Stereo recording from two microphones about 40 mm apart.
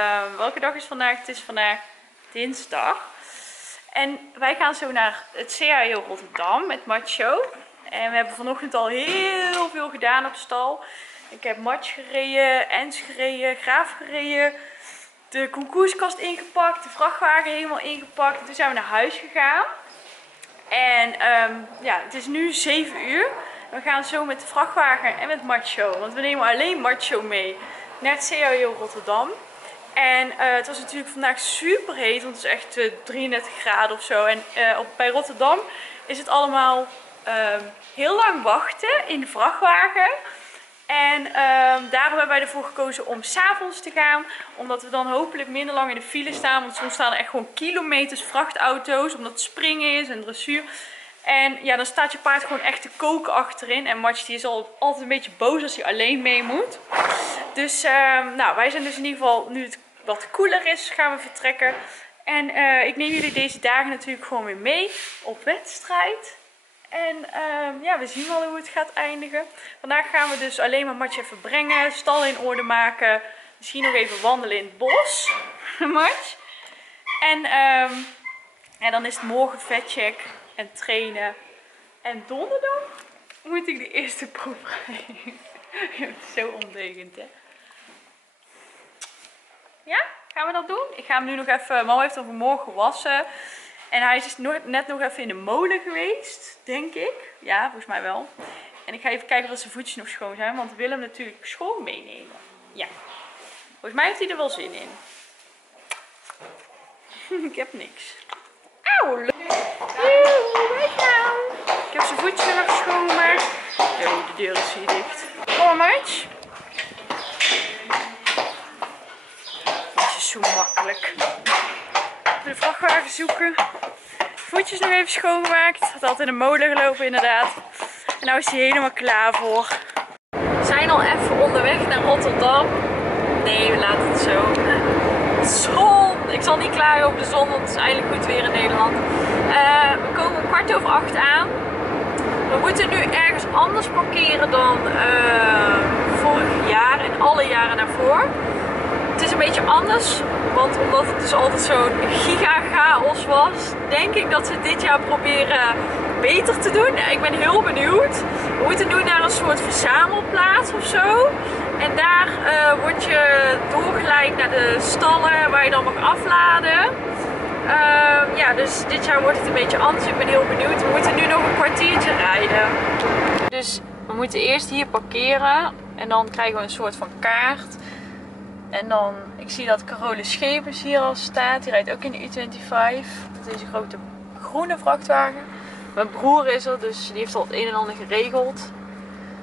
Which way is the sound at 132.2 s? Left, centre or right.
Centre.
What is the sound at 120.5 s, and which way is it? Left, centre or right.
Speech, centre.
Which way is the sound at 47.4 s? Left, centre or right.
Centre.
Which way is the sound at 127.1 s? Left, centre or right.
Right.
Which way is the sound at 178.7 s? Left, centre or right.
Centre.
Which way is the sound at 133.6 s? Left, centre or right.
Centre.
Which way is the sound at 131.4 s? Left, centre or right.
Centre.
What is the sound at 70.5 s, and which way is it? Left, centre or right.
Speech, centre.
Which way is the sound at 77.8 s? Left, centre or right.
Centre.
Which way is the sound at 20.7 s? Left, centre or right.
Centre.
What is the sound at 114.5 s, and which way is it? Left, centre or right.
Speech, centre.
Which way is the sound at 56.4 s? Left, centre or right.
Centre.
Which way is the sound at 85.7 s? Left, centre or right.
Centre.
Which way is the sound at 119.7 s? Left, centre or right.
Centre.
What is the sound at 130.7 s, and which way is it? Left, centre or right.
Speech, centre.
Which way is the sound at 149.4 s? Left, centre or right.
Centre.